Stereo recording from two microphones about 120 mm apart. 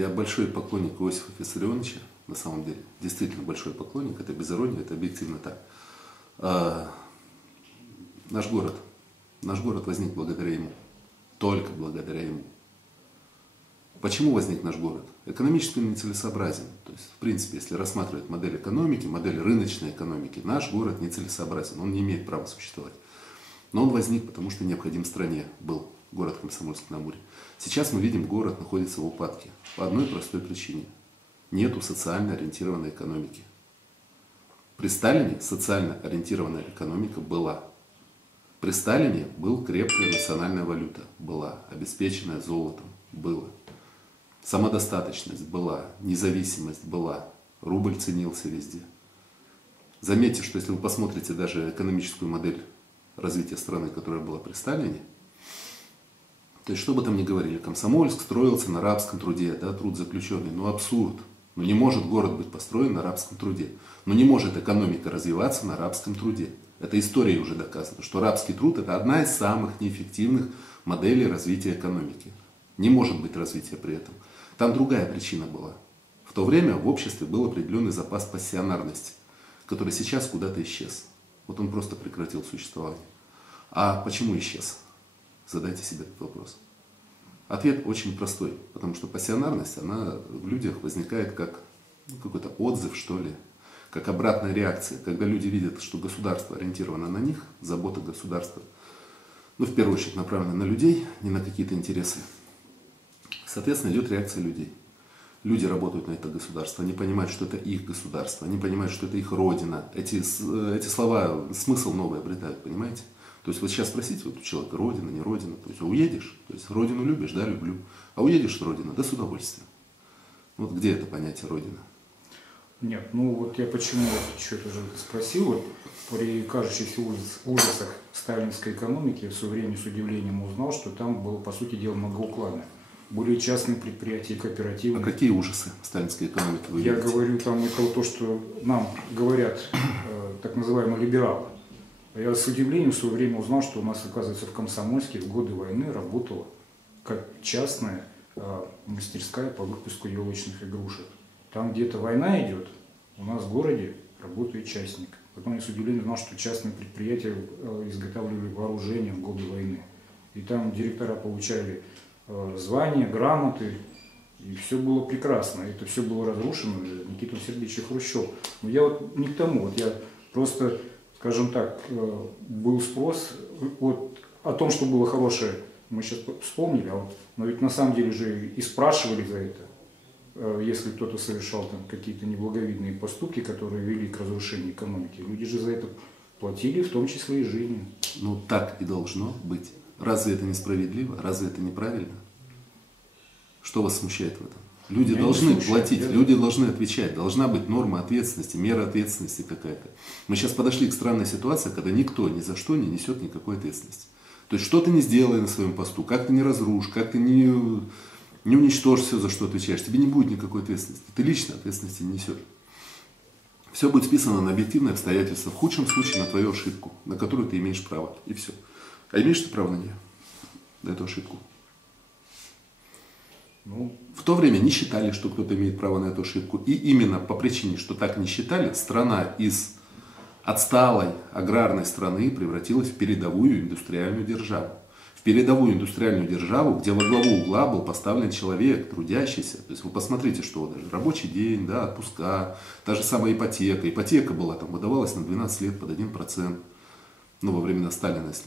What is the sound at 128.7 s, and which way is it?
Speech, 15° right (ahead or behind).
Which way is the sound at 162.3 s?
20° right (ahead or behind).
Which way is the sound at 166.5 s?
5° right (ahead or behind).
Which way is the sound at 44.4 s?
5° right (ahead or behind).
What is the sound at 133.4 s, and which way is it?
Speech, 5° right (ahead or behind).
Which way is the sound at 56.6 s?
5° right (ahead or behind).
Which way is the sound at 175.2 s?
5° right (ahead or behind).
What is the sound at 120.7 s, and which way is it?
Speech, 5° right (ahead or behind).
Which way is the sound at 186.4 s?
20° right (ahead or behind).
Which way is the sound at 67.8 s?
5° right (ahead or behind).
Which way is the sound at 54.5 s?
5° right (ahead or behind).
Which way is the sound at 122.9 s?
20° right (ahead or behind).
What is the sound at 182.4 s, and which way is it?
Speech, 20° right (ahead or behind).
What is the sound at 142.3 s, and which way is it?
Speech, 5° right (ahead or behind).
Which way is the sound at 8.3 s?
5° right (ahead or behind).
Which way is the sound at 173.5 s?
25° right (ahead or behind).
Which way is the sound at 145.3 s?
20° right (ahead or behind).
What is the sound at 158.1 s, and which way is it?
Speech, 20° right (ahead or behind).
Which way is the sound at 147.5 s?
5° right (ahead or behind).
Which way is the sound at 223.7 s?
15° right (ahead or behind).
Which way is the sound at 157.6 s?
20° right (ahead or behind).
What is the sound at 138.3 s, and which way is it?
Speech, 20° right (ahead or behind).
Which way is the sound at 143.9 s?
5° right (ahead or behind).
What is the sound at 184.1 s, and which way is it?
Speech, 10° right (ahead or behind).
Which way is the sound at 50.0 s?
5° right (ahead or behind).